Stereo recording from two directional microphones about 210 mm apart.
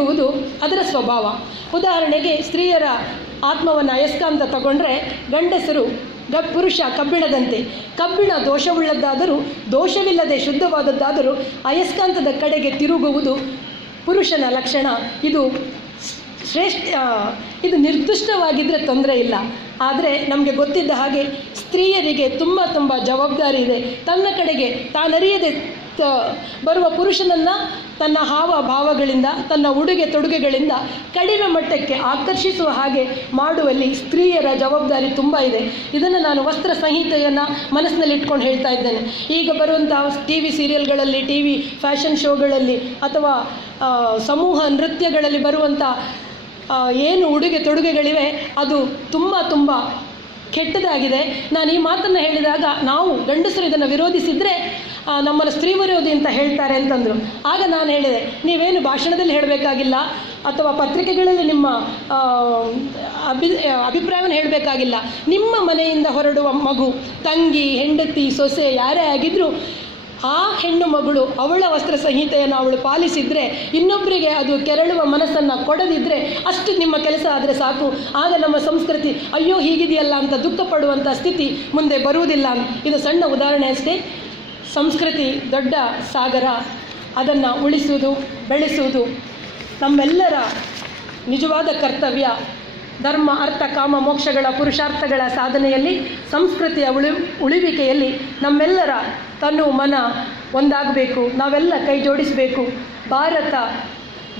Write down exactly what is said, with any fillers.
ಅದರ ಸ್ವಭಾವ. ಉದಾಹರಣೆಗೆ ಸ್ತ್ರೀಯರ ಆತ್ಮವನ್ನು ಅಯಸ್ಕಾಂತ ತಗೊಂಡ್ರೆ ಗಂಡಸರು ಗ ಪುರುಷ ಕಬ್ಬಿಣದಂತೆ. ಕಬ್ಬಿಣ ದೋಷವುಳ್ಳದ್ದಾದರೂ ದೋಷವಿಲ್ಲದೆ ಶುದ್ಧವಾದದ್ದಾದರೂ ಅಯಸ್ಕಾಂತದ ಕಡೆಗೆ ತಿರುಗುವುದು ಪುರುಷನ ಲಕ್ಷಣ. ಇದು ಶ್ರೇಷ್ಠ, ಇದು ನಿರ್ದಿಷ್ಟವಾಗಿದ್ದರೆ ತೊಂದರೆ ಇಲ್ಲ. ಆದರೆ ನಮಗೆ ಗೊತ್ತಿದ್ದ ಹಾಗೆ ಸ್ತ್ರೀಯರಿಗೆ ತುಂಬ ತುಂಬ ಜವಾಬ್ದಾರಿ ಇದೆ. ತನ್ನ ಕಡೆಗೆ ತಾನರಿಯದೆ ಬರುವ ಪುರುಷನನ್ನು ತನ್ನ ಹಾವ ಭಾವಗಳಿಂದ ತನ್ನ ಉಡುಗೆ ತೊಡುಗೆಗಳಿಂದ ಕಡಿಮೆ ಮಟ್ಟಕ್ಕೆ ಆಕರ್ಷಿಸುವ ಹಾಗೆ ಮಾಡುವಲ್ಲಿ ಸ್ತ್ರೀಯರ ಜವಾಬ್ದಾರಿ ತುಂಬ ಇದೆ. ಇದನ್ನು ನಾನು ವಸ್ತ್ರ ಸಂಹಿತೆಯನ್ನು ಮನಸ್ಸಿನಲ್ಲಿ ಇಟ್ಕೊಂಡು ಹೇಳ್ತಾ ಇದ್ದೇನೆ. ಈಗ ಬರುವಂಥ T V ಸೀರಿಯಲ್ಗಳಲ್ಲಿ, T V fashion ಶೋಗಳಲ್ಲಿ ಅಥವಾ ಸಮೂಹ ನೃತ್ಯಗಳಲ್ಲಿ ಬರುವಂಥ ಏನು ಉಡುಗೆ ತೊಡುಗೆಗಳಿವೆ ಅದು ತುಂಬ ತುಂಬ ಕೆಟ್ಟದಾಗಿದೆ. ನಾನು ಈ ಮಾತನ್ನು ಹೇಳಿದಾಗ ನಾವು ಗಂಡಸರು ಇದನ್ನು ವಿರೋಧಿಸಿದರೆ ನಮ್ಮನ್ನು ಸ್ತ್ರೀ ವಿರೋಧಿ ಅಂತ ಹೇಳ್ತಾರೆ ಅಂತಂದರು. ಆಗ ನಾನು ಹೇಳಿದೆ, ನೀವೇನು ಭಾಷಣದಲ್ಲಿ ಹೇಳಬೇಕಾಗಿಲ್ಲ ಅಥವಾ ಪತ್ರಿಕೆಗಳಲ್ಲಿ ನಿಮ್ಮ ಅಭಿ ಅಭಿಪ್ರಾಯವನ್ನು ಹೇಳಬೇಕಾಗಿಲ್ಲ. ನಿಮ್ಮ ಮನೆಯಿಂದ ಹೊರಡುವ ಮಗು, ತಂಗಿ, ಹೆಂಡತಿ, ಸೊಸೆ ಯಾರೇ ಆಗಿದ್ದರೂ ಆ ಹೆಣ್ಣು ಮಗಳು ಅವಳ ವಸ್ತ್ರ ಸಂಹಿತೆಯನ್ನು ಅವಳು ಪಾಲಿಸಿದರೆ, ಇನ್ನೊಬ್ಬರಿಗೆ ಅದು ಕೆರಳುವ ಮನಸ್ಸನ್ನು ಕೊಡದಿದ್ದರೆ ಅಷ್ಟು ನಿಮ್ಮ ಕೆಲಸ ಆದರೆ ಸಾಕು. ಆಗ ನಮ್ಮ ಸಂಸ್ಕೃತಿ ಅಯ್ಯೋ ಹೀಗಿದೆಯಲ್ಲ ಅಂತ ದುಃಖ ಪಡುವಂಥ ಸ್ಥಿತಿ ಮುಂದೆ ಬರುವುದಿಲ್ಲ. ಇದು ಸಣ್ಣ ಉದಾಹರಣೆ ಅಷ್ಟೇ. ಸಂಸ್ಕೃತಿ ದೊಡ್ಡ ಸಾಗರ. ಅದನ್ನು ಉಳಿಸುವುದು, ಬೆಳೆಸುವುದು ನಮ್ಮೆಲ್ಲರ ನಿಜವಾದ ಕರ್ತವ್ಯ. ಧರ್ಮ, ಅರ್ಥ, ಕಾಮ, ಮೋಕ್ಷಗಳ ಪುರುಷಾರ್ಥಗಳ ಸಾಧನೆಯಲ್ಲಿ, ಸಂಸ್ಕೃತಿಯ ಉಳಿ ಉಳಿವಿಕೆಯಲ್ಲಿ ನಮ್ಮೆಲ್ಲರ ತನು ಮನ ಒಂದಾಗಬೇಕು. ನಾವೆಲ್ಲ ಕೈ ಜೋಡಿಸಬೇಕು. ಭಾರತ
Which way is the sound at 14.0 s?
20° left (ahead or behind).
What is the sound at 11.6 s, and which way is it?
A woman's voice, 20° left (ahead or behind).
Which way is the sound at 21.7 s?
30° left (ahead or behind).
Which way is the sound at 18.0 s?
25° left (ahead or behind).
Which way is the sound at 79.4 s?
25° left (ahead or behind).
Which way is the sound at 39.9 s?
30° left (ahead or behind).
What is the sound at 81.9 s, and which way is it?
A woman's voice, 25° left (ahead or behind).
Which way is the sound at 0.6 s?
25° left (ahead or behind).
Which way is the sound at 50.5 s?
25° left (ahead or behind).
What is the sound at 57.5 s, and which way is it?
A woman's voice, 25° left (ahead or behind).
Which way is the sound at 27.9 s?
30° left (ahead or behind).